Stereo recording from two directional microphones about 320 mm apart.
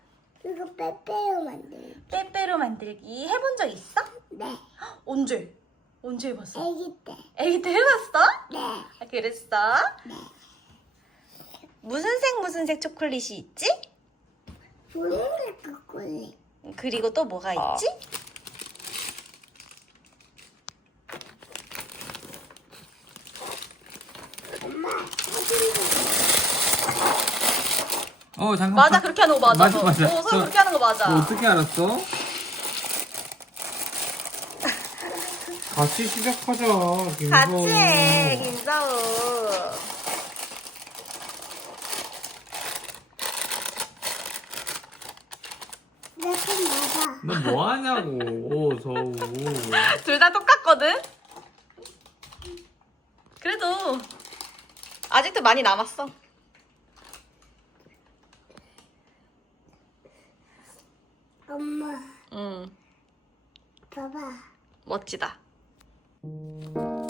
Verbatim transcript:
이거 빼빼로 만들기. 빼빼로 만들기 해본 적 있어? 네. 언제? 언제 해봤어? 아기 때. 아기 때 해봤어? 네. 아, 그랬어? 네. 무슨 색 무슨 색 초콜릿이 있지? 분홍색 초콜릿. 그리고 또 뭐가 있지? 엄마, 어, 잠깐. 맞아, 그렇게 하는 거 맞아. 맞아, 맞아. 어, 서로 그렇게 하는 거 맞아. 어, 어떻게 알았어? 같이 시작하자, 김서우. 같이 해, 김서우. 너 뭐 하냐고, 서우. 둘 다 똑같거든? 그래도 아직도 많이 남았어. 엄마. 응. 봐봐. 멋지다.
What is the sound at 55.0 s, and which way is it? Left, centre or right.
Speech, centre.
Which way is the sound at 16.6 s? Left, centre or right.
Centre.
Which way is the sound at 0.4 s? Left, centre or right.
Centre.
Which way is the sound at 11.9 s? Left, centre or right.
Centre.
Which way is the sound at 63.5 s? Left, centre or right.
Centre.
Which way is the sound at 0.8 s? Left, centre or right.
Centre.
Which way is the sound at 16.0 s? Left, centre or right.
Centre.